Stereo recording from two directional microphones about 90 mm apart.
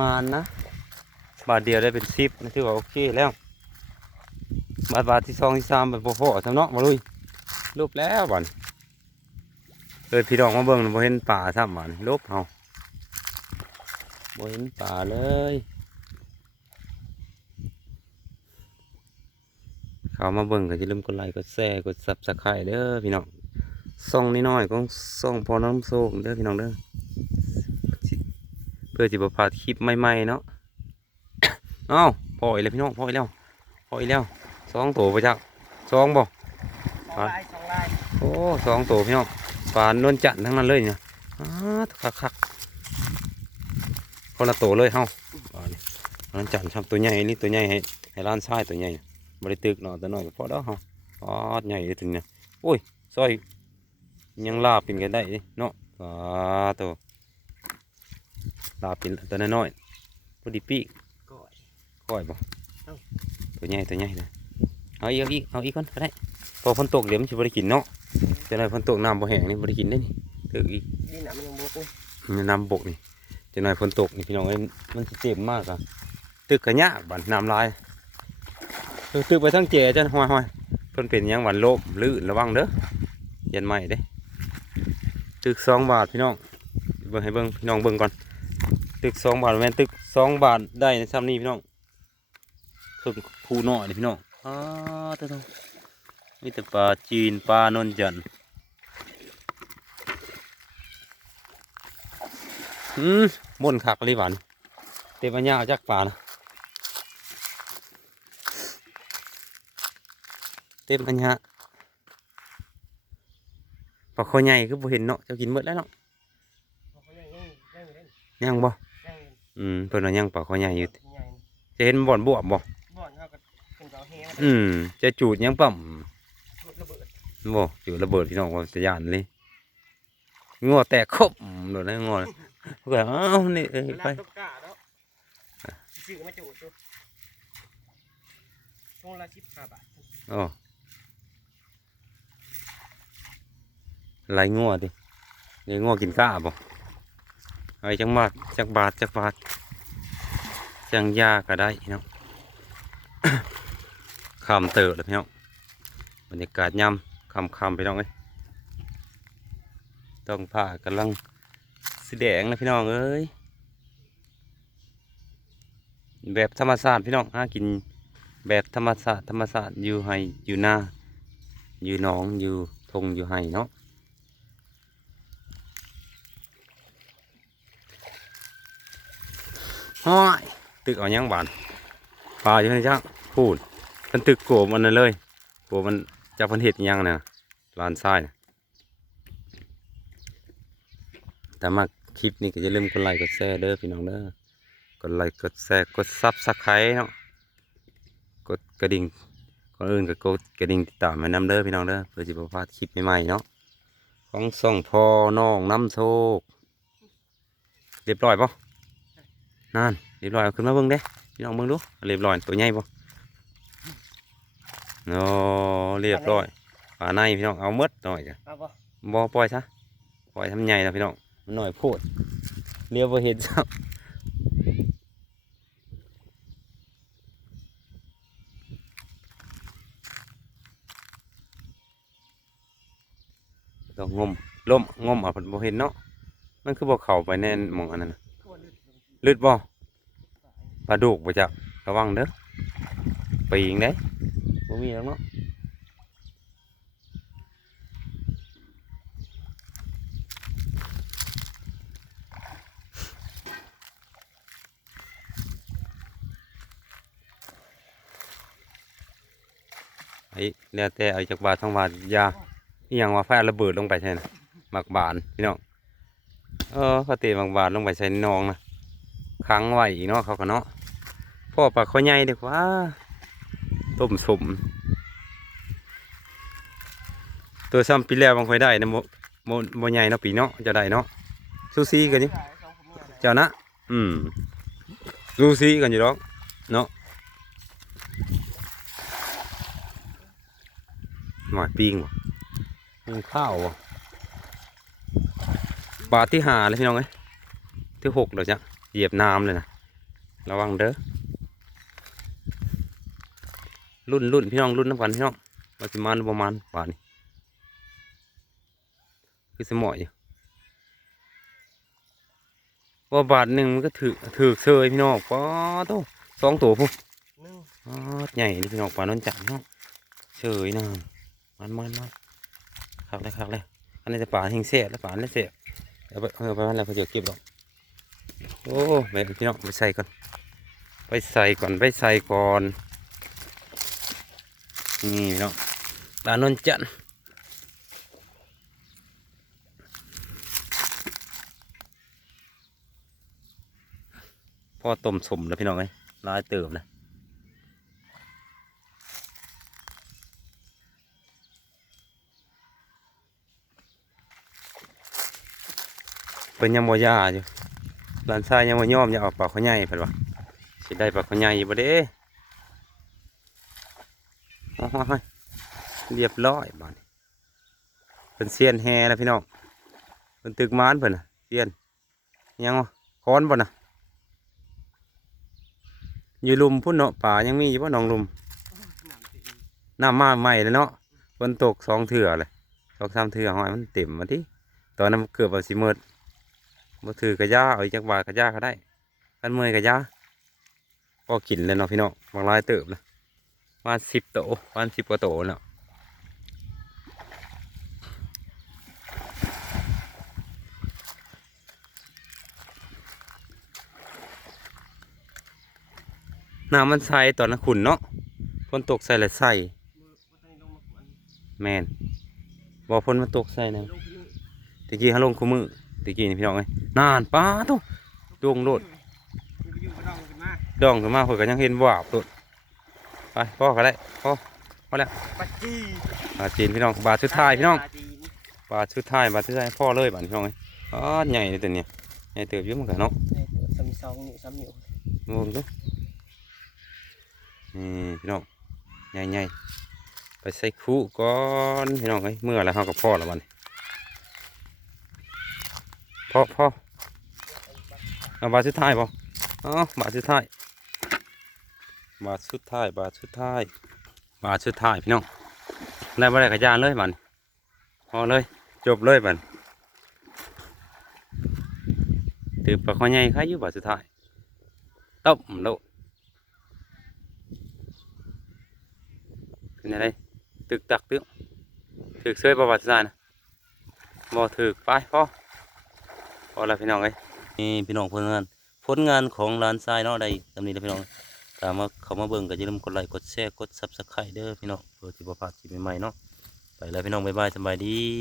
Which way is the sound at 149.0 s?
10° right (ahead or behind).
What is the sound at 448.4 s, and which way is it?
Speech, 15° right (ahead or behind).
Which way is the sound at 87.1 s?
10° right (ahead or behind).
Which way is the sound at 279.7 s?
25° right (ahead or behind).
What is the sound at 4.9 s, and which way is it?
Speech, 25° right (ahead or behind).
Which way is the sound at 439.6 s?
55° right (ahead or behind).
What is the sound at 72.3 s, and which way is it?
Speech, 35° right (ahead or behind).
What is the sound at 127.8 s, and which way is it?
Speech, 20° right (ahead or behind).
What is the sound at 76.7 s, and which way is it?
Speech, 30° right (ahead or behind).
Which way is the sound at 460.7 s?
10° right (ahead or behind).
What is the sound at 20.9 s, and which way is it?
Speech, 90° right.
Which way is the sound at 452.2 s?
5° right (ahead or behind).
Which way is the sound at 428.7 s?
10° right (ahead or behind).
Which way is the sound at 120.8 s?
5° right (ahead or behind).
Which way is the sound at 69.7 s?
65° right (ahead or behind).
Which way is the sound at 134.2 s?
15° right (ahead or behind).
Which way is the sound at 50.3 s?
20° right (ahead or behind).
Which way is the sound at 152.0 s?
90° right.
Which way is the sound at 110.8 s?
50° right (ahead or behind).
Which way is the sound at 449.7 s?
20° right (ahead or behind).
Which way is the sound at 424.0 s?
Centre (ahead or behind).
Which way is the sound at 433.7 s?
Centre (ahead or behind).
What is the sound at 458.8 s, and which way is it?
Speech, 25° right (ahead or behind).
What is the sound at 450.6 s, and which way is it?
Crumpling, 40° right (ahead or behind).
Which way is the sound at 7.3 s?
45° right (ahead or behind).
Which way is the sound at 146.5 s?
30° right (ahead or behind).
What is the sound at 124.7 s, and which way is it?
Speech, centre (ahead or behind).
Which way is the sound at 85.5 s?
25° right (ahead or behind).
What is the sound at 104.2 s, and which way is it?
Speech, 60° right (ahead or behind).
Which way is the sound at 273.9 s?
25° right (ahead or behind).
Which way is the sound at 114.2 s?
25° right (ahead or behind).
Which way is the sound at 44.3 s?
5° right (ahead or behind).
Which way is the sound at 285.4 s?
15° left (ahead or behind).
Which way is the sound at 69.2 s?
50° right (ahead or behind).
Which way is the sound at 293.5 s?
10° right (ahead or behind).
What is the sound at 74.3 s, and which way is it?
Speech, 90° right.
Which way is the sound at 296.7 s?
10° right (ahead or behind).